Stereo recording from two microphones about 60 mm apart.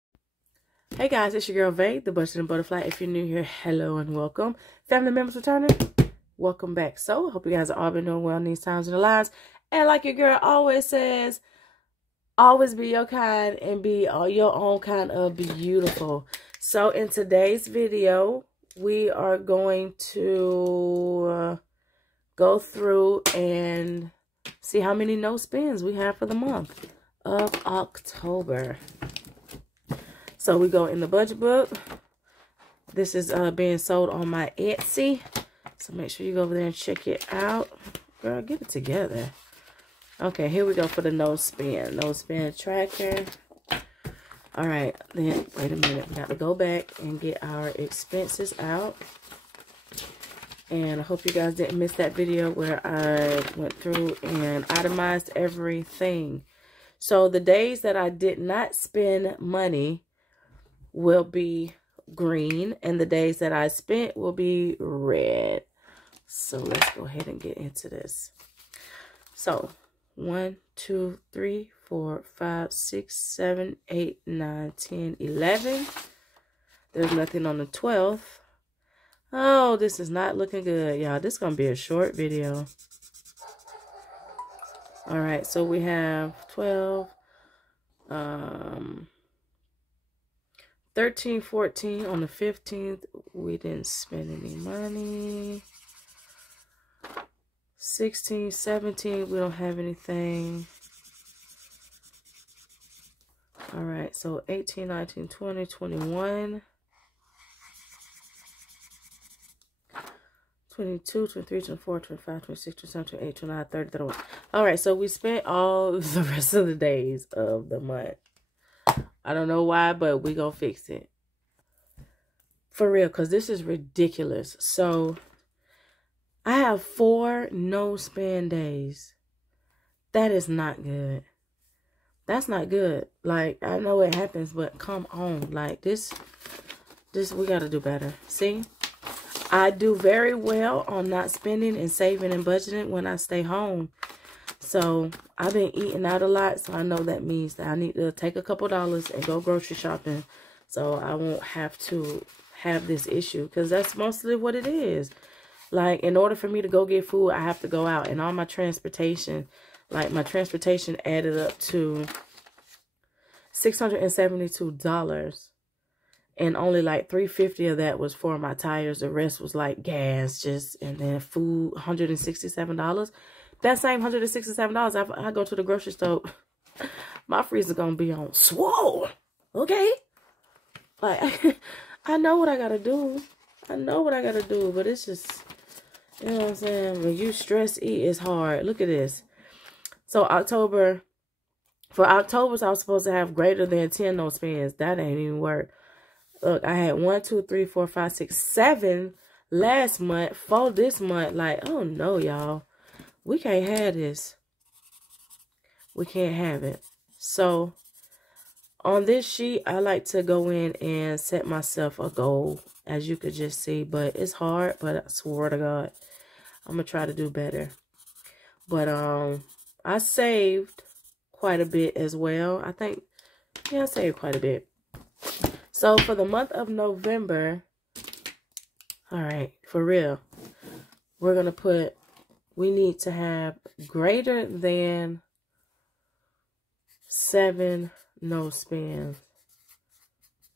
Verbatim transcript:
Hey guys, it's your girl Vay, the Busted and Butterfly. If you're new here, hello and welcome. Family members returning, welcome back. So, I hope you guys have all been doing well in these times in the lives. And like your girl always says, always be your kind and be all your own kind of beautiful. So, in today's video, we are going to uh, go through and see how many no spins we have for the month of October. So we go in the budget book. This is uh, being sold on my Etsy. So make sure you go over there and check it out. Girl, get it together. Okay, here we go for the no spin. No spin tracker. All right, then wait a minute. We got to go back and get our expenses out. And I hope you guys didn't miss that video where I went through and itemized everything. So the days that I did not spend money will be green, and the days that I spent will be red. So let's go ahead and get into this. So one, two, three, four, five, six, seven, eight, nine, ten, eleven. There's nothing on the twelfth. Oh, this is not looking good, y'all. This is gonna be a short video. All right, so we have twelve, um thirteen, fourteen. On the fifteenth, we didn't spend any money. sixteen, seventeen, we don't have anything. All right, so eighteen, nineteen, twenty, twenty-one. twenty-two, twenty-three, twenty-four, twenty-five, twenty-six, twenty-seven, twenty-eight, twenty-nine, thirty, thirty-one. All right, so we spent all the rest of the days of the month. I don't know why, but we gonna fix it. For real, because this is ridiculous. So, I have four no spend days. That is not good. That's not good. Like, I know it happens, but come on. Like, this, this, we gotta do better. See? I do very well on not spending and saving and budgeting when I stay home. So, I've been eating out a lot, so I know that means that I need to take a couple dollars and go grocery shopping so I won't have to have this issue, because that's mostly what it is. Like, in order for me to go get food, I have to go out, and all my transportation, like my transportation added up to six hundred seventy-two dollars, and only like three hundred fifty dollars of that was for my tires. The rest was like gas, just, and then food, one hundred sixty-seven dollars. That same one hundred sixty-seven dollars, I, I go to the grocery store, my freezer gonna be on swole, okay? Like, I know what I gotta do. I know what I gotta do, but it's just, you know what I'm saying? When you stress eat, it's hard. Look at this. So, October, for October, I was supposed to have greater than ten no spends. That ain't even work. Look, I had one, two, three, four, five, six, seven last month, four this month. Like, oh no, y'all. We can't have this. We can't have it. So, on this sheet, I like to go in and set myself a goal, as you could just see. But it's hard, but I swear to God, I'm going to try to do better. But um, I saved quite a bit as well. I think, yeah, I saved quite a bit. So, for the month of November, all right, for real, we're going to put... We need to have greater than seven no spends.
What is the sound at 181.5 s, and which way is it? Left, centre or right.
Speech, centre.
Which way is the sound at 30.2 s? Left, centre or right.
Right.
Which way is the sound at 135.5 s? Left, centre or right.
Centre.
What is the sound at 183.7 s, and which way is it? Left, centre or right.
Speech, left.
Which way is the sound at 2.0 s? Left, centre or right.
Centre.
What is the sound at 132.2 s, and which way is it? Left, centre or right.
Speech, centre.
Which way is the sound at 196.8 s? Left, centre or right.
Right.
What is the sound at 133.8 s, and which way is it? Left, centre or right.
Speech, right.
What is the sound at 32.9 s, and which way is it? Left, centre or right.
Speech, centre.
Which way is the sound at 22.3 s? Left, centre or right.
Right.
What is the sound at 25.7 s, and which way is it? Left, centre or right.
Speech, left.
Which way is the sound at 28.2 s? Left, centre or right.
Left.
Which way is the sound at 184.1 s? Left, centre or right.
Left.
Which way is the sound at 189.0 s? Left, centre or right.
Right.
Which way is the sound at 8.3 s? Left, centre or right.
Right.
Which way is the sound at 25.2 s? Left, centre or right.
Left.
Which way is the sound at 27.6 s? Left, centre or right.
Left.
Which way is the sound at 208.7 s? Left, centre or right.
Centre.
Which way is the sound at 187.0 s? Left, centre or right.
Left.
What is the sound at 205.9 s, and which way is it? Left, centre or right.
Speech, centre.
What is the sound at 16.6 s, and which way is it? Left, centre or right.
Speech, centre.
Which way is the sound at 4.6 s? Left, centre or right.
Right.